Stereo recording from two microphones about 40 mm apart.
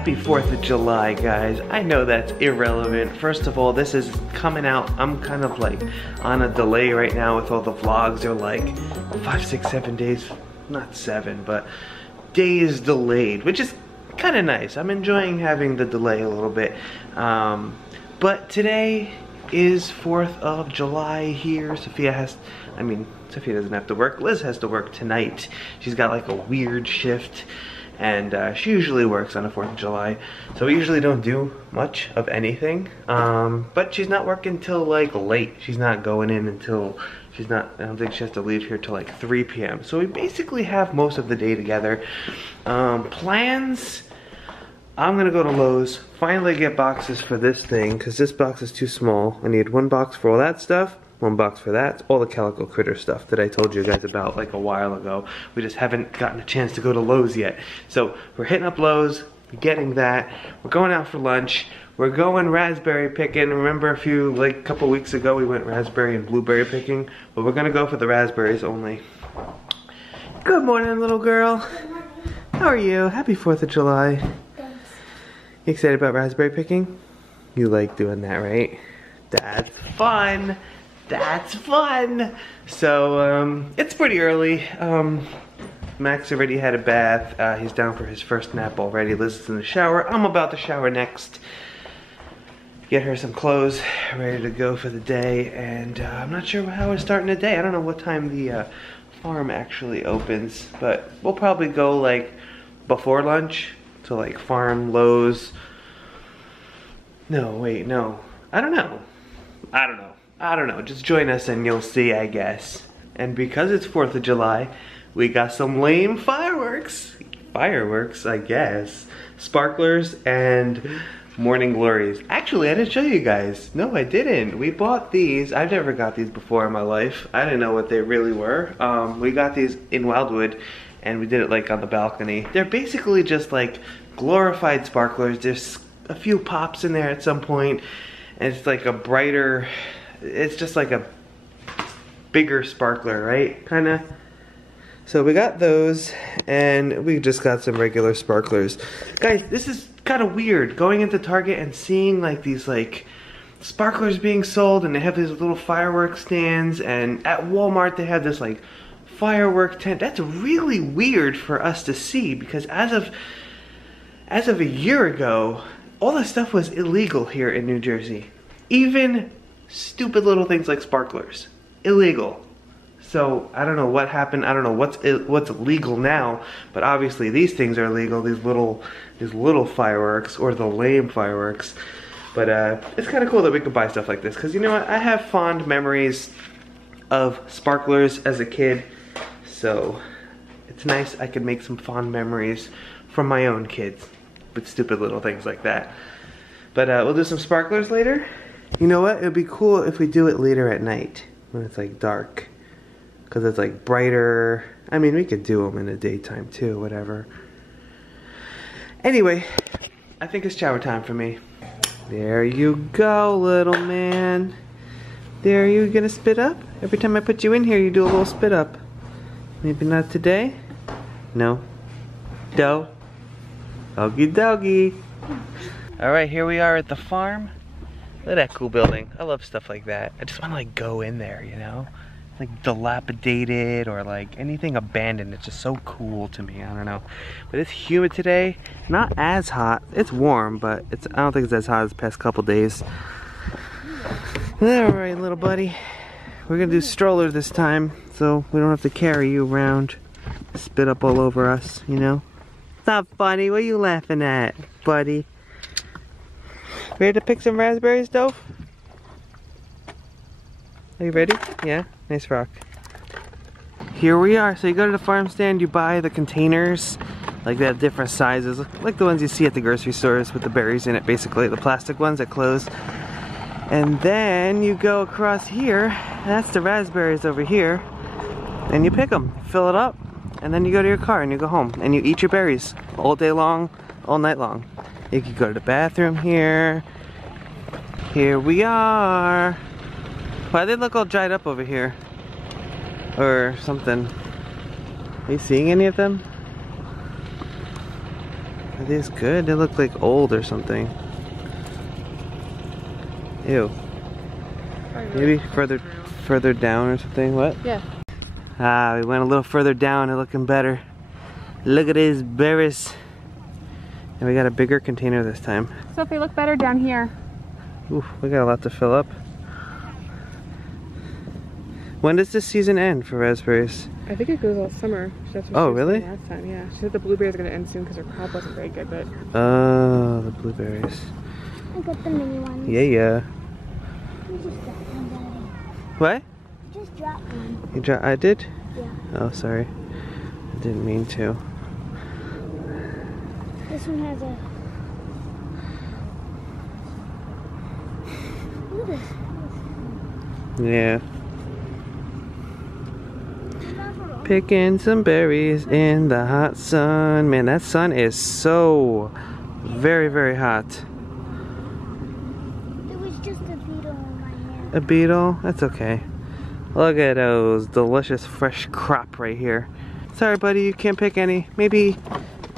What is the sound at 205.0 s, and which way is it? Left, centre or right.
Speech, left.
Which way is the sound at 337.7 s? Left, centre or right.
Left.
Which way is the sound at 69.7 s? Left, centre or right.
Centre.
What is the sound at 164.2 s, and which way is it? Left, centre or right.
Speech, centre.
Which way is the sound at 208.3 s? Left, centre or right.
Left.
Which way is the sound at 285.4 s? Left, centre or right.
Centre.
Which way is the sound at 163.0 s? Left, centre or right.
Centre.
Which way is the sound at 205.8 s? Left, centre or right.
Centre.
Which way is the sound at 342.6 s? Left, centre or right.
Centre.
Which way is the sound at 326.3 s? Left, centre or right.
Right.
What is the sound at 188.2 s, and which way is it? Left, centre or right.
Speech, centre.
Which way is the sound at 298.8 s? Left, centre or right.
Centre.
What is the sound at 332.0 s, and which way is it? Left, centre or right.
Speech, centre.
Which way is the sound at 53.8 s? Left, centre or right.
Left.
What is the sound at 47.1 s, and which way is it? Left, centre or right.
Speech, left.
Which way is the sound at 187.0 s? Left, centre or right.
Centre.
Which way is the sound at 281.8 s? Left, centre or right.
Centre.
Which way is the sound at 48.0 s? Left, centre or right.
Left.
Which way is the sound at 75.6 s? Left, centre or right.
Centre.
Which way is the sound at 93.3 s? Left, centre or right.
Centre.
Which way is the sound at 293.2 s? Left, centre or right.
Centre.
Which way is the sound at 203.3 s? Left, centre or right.
Left.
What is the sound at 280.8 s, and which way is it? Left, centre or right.
Speech, centre.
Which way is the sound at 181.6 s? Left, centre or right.
Centre.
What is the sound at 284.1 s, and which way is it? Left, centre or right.
Speech, left.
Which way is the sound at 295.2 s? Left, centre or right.
Left.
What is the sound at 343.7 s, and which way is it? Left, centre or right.
Speech, centre.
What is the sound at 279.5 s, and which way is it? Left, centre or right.
Speech, centre.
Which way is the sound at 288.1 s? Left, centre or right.
Left.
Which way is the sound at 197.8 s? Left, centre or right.
Left.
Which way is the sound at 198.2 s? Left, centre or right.
Left.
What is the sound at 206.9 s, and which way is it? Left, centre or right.
Speech, centre.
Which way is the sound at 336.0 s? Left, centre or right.
Centre.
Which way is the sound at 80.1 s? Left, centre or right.
Centre.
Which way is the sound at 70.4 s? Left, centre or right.
Left.